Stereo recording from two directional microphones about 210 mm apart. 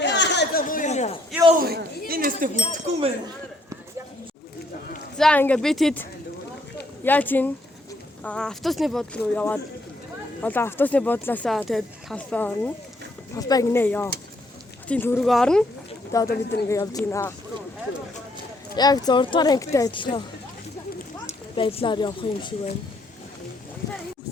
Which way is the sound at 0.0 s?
55° left (ahead or behind).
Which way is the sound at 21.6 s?
25° left (ahead or behind).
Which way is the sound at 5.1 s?
5° left (ahead or behind).